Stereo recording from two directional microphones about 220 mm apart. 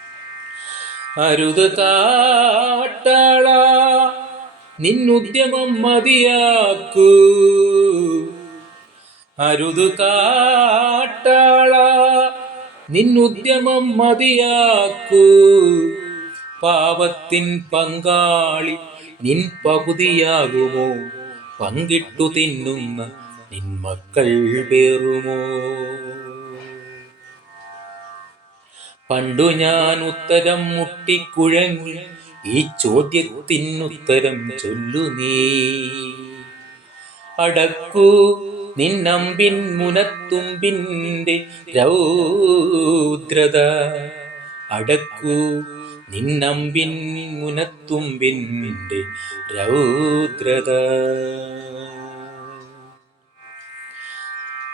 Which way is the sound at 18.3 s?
30° right (ahead or behind).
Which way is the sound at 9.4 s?
30° right (ahead or behind).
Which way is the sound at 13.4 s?
30° right (ahead or behind).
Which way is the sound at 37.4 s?
30° right (ahead or behind).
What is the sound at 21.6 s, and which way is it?
Mantra, 25° right (ahead or behind).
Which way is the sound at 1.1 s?
35° right (ahead or behind).